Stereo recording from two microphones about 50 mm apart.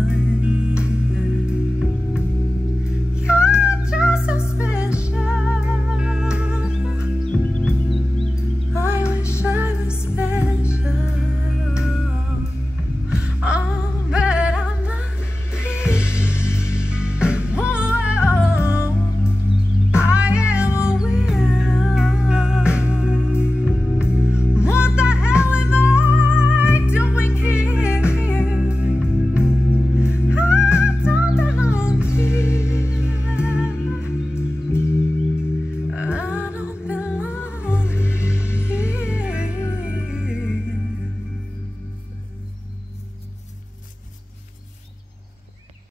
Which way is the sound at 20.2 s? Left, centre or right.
Right.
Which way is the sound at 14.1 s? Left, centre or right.
Centre.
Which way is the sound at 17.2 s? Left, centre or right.
Centre.